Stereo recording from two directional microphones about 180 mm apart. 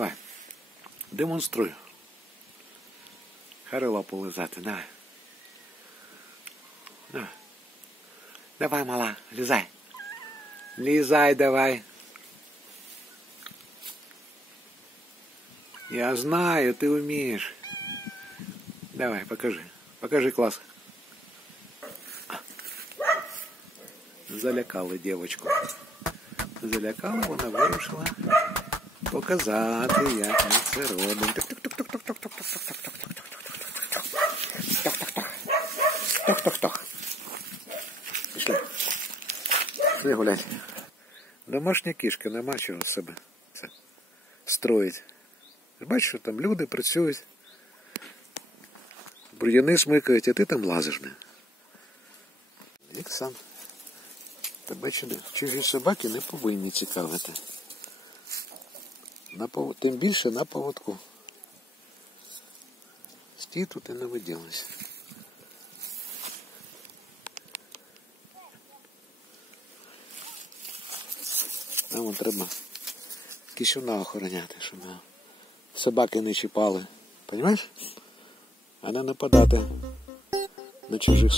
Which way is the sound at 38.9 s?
40° right (ahead or behind).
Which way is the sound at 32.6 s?
5° left (ahead or behind).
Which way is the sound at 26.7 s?
Centre (ahead or behind).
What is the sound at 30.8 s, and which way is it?
Speech, 15° right (ahead or behind).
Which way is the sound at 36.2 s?
10° left (ahead or behind).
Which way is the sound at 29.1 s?
Centre (ahead or behind).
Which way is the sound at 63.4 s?
20° left (ahead or behind).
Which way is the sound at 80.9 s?
30° left (ahead or behind).